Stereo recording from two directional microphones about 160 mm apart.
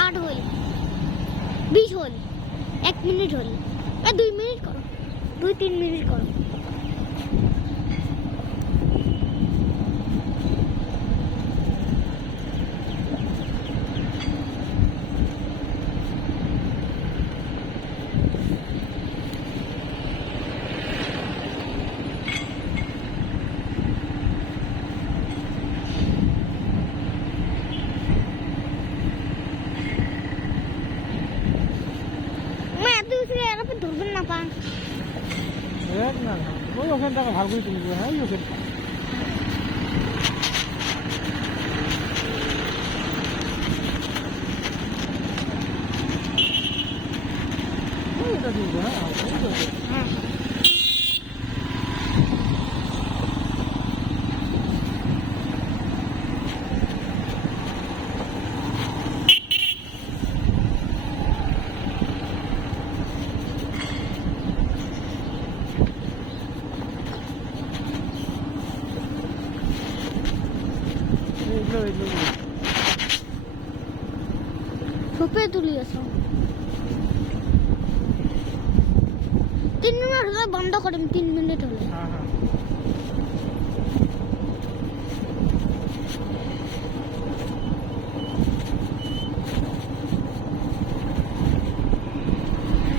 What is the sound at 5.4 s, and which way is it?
Speech, 15° left (ahead or behind).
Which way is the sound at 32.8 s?
10° left (ahead or behind).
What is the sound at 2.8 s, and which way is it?
Speech, 35° left (ahead or behind).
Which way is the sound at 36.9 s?
40° left (ahead or behind).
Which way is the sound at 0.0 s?
30° left (ahead or behind).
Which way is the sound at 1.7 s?
30° left (ahead or behind).